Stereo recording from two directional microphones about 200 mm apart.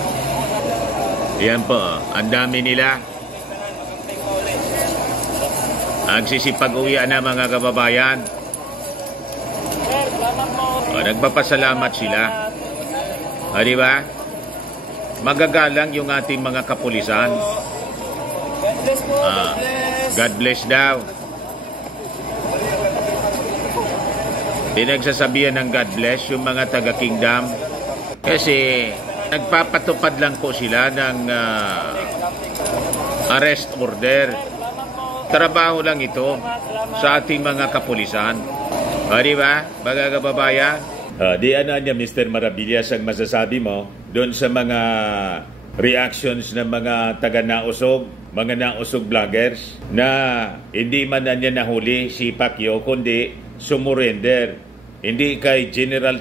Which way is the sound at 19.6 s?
45° left (ahead or behind).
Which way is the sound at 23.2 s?
45° left (ahead or behind).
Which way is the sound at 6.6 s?
Centre (ahead or behind).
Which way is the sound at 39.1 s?
Centre (ahead or behind).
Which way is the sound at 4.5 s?
50° left (ahead or behind).